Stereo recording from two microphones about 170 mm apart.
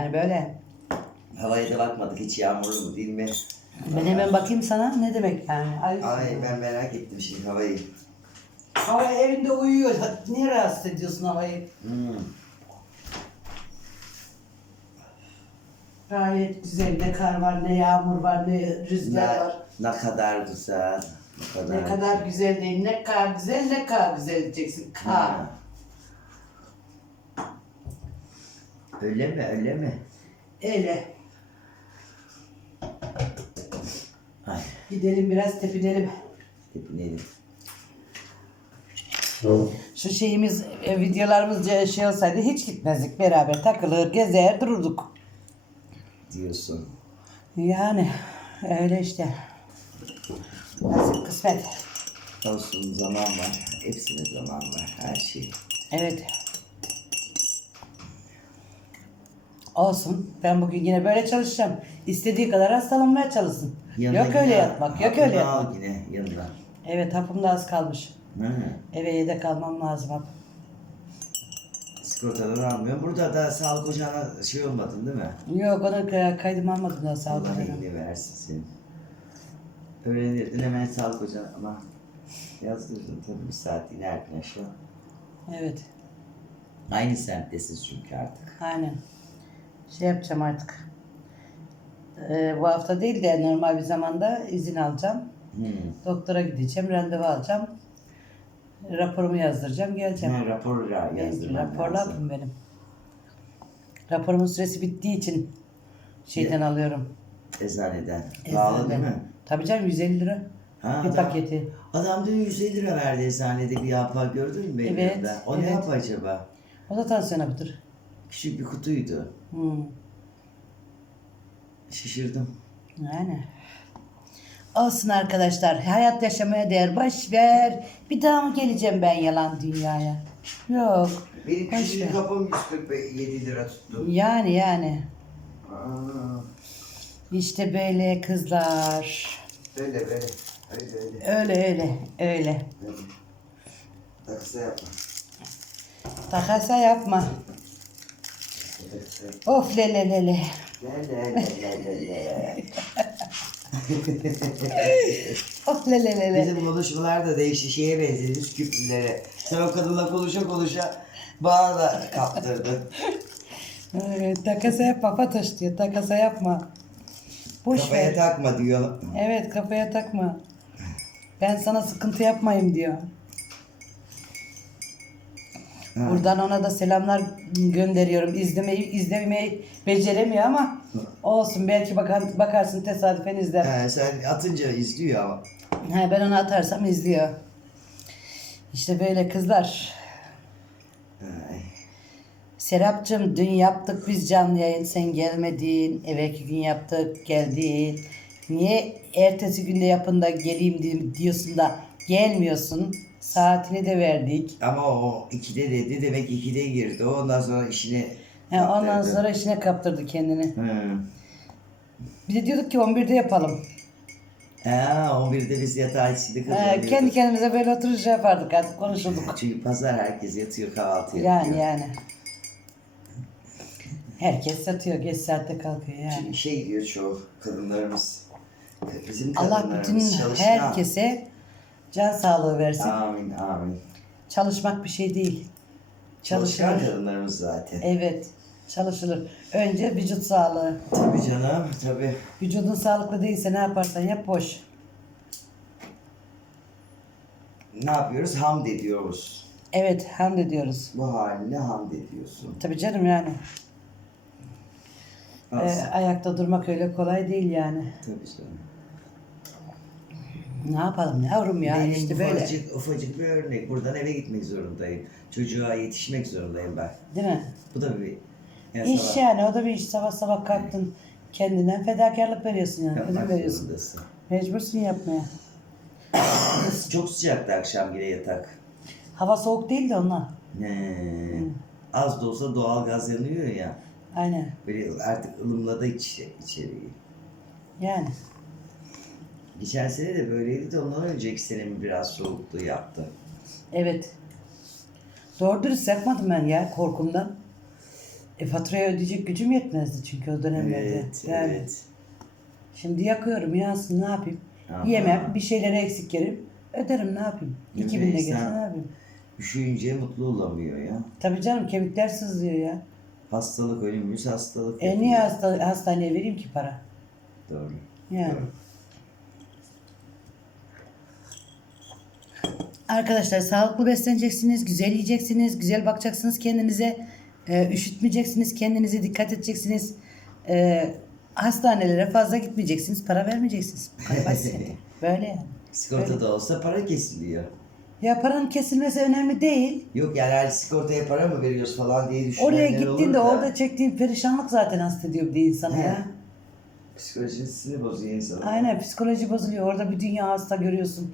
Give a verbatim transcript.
Yani böyle. Havaya da bakmadık, hiç yağmurlu mu değil mi? Ben hemen bakayım sana, ne demek yani? Ay, Ay ben merak ettim şimdi havayı. Hava evinde uyuyor, niye rahatsız ediyorsun havayı? Hmm. Gayet güzel, ne kar var, ne yağmur var, ne rüzgar ne, var. Ne kadar güzel. Ne kadar, ne kadar güzel. güzel değil, ne kar güzel, ne kar güzel diyeceksin. Kar. Hmm. Öyle mi, öyle mi? Öyle. Ay. Gidelim biraz tepinelim. Tepinelim. Şu şeyimiz, videolarımız şey olsaydı hiç gitmezdik, beraber takılır, gezer, dururduk. Diyorsun. Yani öyle işte. Nasip kısmet. Olsun, zaman var. Hepsine zaman var, her şey. Evet. Olsun. Ben bugün yine böyle çalışacağım. İstediği kadar hastalanmaya çalışsın. Yanına yok öyle yatmak, yok öyle yatmak. Yine yanına. Evet, hapım da az kalmış. Hı. Eve yedek almam lazım hap. Sigortadan almıyorum. Burada da sağlık ocağına şey olmadın değil mi? Yok, onu kaydım almadım da sağlık ocağına. Allah versin seni. Öğrenirdin hemen sağlık ocağına ama yazdırdın tabii, bir saat inerdin aşağı. Evet. Aynı semttesin çünkü artık. Aynen. Şey yapacağım artık. Ee, bu hafta değil de normal bir zamanda izin alacağım. Hmm. Doktora gideceğim, randevu alacağım. Raporumu yazdıracağım, geleceğim. Ha, rapor yazdırmam Rapor lazım benim. Raporumun süresi bittiği için şeyden ya, alıyorum. Eczaneden. Pahalı değil mi? Tabii canım, yüz elli lira. Ha, bir adam, paketi. Adam dün yüz elli lira verdi eczanede, bir yapar, gördün mü benim evet, yanımda? O evet. Ne yapar acaba? O da tansiyon hapıdır. Küçük bir kutuydu. Hmm. Şaşırdım. Yani. Olsun arkadaşlar. Hayat yaşamaya değer. Boş ver. Bir daha mı geleceğim ben yalan dünyaya? Yok. Benim küçük kapım yüz kırk yedi lira tuttu. Yani yani. Aa. İşte böyle kızlar. Öyle böyle. Öyle öyle. Öyle öyle. Öyle. Takasa yapma. Takasa yapma. Of le le le le. Of le le le le. Bizim konuşmalar da değişti, şeye benzedi, Üsküplülere. Sen o kadınla konuşa konuşa bana da kaptırdın. Evet, takasa yapma Fatoş diyor, takasa yapma. Boş kafaya ver. Takma diyor. Evet, kafaya takma. Ben sana sıkıntı yapmayayım diyor. Ha. Buradan ona da selamlar gönderiyorum. İzlemeyi, izlemeyi beceremiyor ama olsun, belki bakar, bakarsın tesadüfen izler. He, sen atınca izliyor ama. He, ben onu atarsam izliyor. İşte böyle kızlar. Ay. Serapcığım dün yaptık biz canlı yayın, sen gelmedin. Evvelki gün yaptık, geldin. Niye ertesi günde yapın da geleyim diyorsun da gelmiyorsun? Saatini de verdik. Ama o ikide dedi, demek ikide girdi. Ondan sonra işine He, ondan sonra işine kaptırdı kendini. Hmm. Bir de diyorduk ki on birde yapalım. Ha, on birde biz yatağa içinde kazanıyorduk. Kendi kendimize böyle oturur şey yapardık, artık konuşurduk. Çünkü pazar herkes yatıyor, kahvaltı yapıyor. Yani yani. Herkes yatıyor, geç saatte kalkıyor yani. Çünkü şey diyor çoğu kadınlarımız, bizim kadınlarımız Allah bütün çalışkan. Herkese can sağlığı versin. Amin amin. Çalışmak bir şey değil. Çalışılır. Çalışkan kadınlarımız zaten. Evet. Çalışılır. Önce vücut sağlığı. Tabii canım, tabii. Vücudun sağlıklı değilse ne yaparsan yap boş. Ne yapıyoruz? Hamd ediyoruz. Evet, hamd ediyoruz. Bu haline hamd ediyorsun. Tabii canım yani. Ee, ayakta durmak öyle kolay değil yani. Tabii canım. Ne yapalım yavrum ya, benim işte böyle. Ufacık, ufacık bir örnek. Buradan eve gitmek zorundayım. Çocuğa yetişmek zorundayım ben. Değil mi? Bu da bir yani iş sabah. Yani, o da bir iş. Sabah sabah kalktın, kendinden fedakarlık veriyorsun yani. Ödül veriyorsun. Zorundasın. Mecbursun yapmaya. Çok sıcaktı akşam yine yatak. Hava soğuk değil de ondan. Ne? Az da olsa doğal gaz yanıyor ya. Aynen. Böyle artık ılımladı iç, içeriği. Yani. Geçen sene de böyleydi de ondan önceki sene mi biraz soğukluğu yaptı. Evet. Doğru dürüst yapmadım ben ya korkumdan. E faturayı ödeyecek gücüm yetmezdi çünkü o dönemlerde. Evet, yani. Evet. Şimdi yakıyorum yansın, ne yapayım? Aha. Yemem, bir şeyleri eksik yerim, öderim, ne yapayım? iki binde geçse ne yapayım? Üşüyünce mutlu olamıyor ya. Tabii canım, kemikler sızlıyor ya. Hastalık, ölümümüz hastalık. E niye hasta, hastaneye vereyim ki para? Doğru. Yani. Doğru. Arkadaşlar sağlıklı besleneceksiniz, güzel yiyeceksiniz, güzel bakacaksınız kendinize, e, üşütmeyeceksiniz, kendinize dikkat edeceksiniz. E, hastanelere fazla gitmeyeceksiniz, para vermeyeceksiniz. Böyle yani. Sigorta da olsa para kesiliyor. Ya paranın kesilmesi önemli değil. Yok yani her sigortaya para mı veriyoruz falan diye düşünenler oraya gittiğinde orada çektiğin perişanlık zaten hasta ediyor bir de insana ya. Psikolojisini bozuyor insanı. Aynen, psikoloji bozuluyor. Orada bir dünya hasta görüyorsun.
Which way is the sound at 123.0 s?
10° right (ahead or behind).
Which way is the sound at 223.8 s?
5° right (ahead or behind).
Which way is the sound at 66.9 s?
5° right (ahead or behind).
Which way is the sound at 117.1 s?
10° right (ahead or behind).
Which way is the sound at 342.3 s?
10° right (ahead or behind).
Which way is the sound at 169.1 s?
5° right (ahead or behind).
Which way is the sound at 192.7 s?
Centre (ahead or behind).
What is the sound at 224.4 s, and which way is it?
A woman's voice, 10° right (ahead or behind).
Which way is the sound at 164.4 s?
5° right (ahead or behind).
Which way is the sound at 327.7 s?
Centre (ahead or behind).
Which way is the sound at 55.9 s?
5° right (ahead or behind).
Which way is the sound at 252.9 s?
5° right (ahead or behind).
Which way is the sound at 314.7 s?
10° right (ahead or behind).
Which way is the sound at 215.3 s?
75° right (ahead or behind).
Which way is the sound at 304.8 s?
10° right (ahead or behind).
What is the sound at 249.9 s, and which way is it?
Speech, centre (ahead or behind).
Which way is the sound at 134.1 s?
5° right (ahead or behind).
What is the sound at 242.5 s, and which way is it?
A woman's voice, 10° right (ahead or behind).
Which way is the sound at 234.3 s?
5° right (ahead or behind).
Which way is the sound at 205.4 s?
80° right.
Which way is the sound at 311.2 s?
15° right (ahead or behind).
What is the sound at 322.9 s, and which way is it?
Speech, centre (ahead or behind).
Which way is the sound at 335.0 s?
5° left (ahead or behind).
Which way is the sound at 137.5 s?
5° right (ahead or behind).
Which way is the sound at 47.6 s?
10° right (ahead or behind).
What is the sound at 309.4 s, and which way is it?
Speech, 75° right (ahead or behind).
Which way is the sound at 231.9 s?
5° right (ahead or behind).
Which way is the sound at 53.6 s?
35° right (ahead or behind).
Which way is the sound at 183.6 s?
80° right.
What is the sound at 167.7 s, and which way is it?
A man's voice, 75° right (ahead or behind).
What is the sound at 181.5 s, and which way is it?
Speech, 5° right (ahead or behind).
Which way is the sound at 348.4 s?
10° right (ahead or behind).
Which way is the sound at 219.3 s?
70° right (ahead or behind).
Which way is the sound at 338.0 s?
10° right (ahead or behind).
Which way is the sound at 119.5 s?
10° right (ahead or behind).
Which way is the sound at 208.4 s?
5° right (ahead or behind).